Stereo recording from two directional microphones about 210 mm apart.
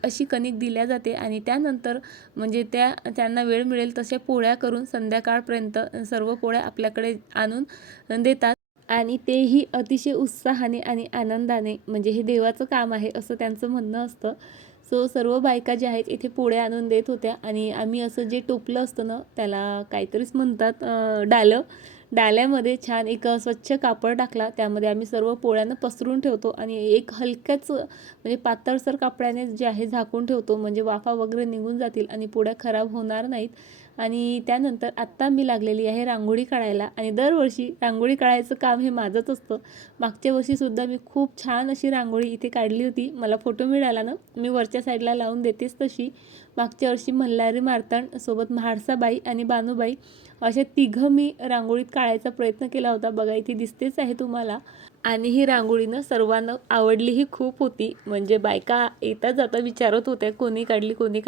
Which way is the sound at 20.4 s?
40° right (ahead or behind).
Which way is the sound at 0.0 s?
50° right (ahead or behind).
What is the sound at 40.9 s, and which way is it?
A woman's voice, 35° right (ahead or behind).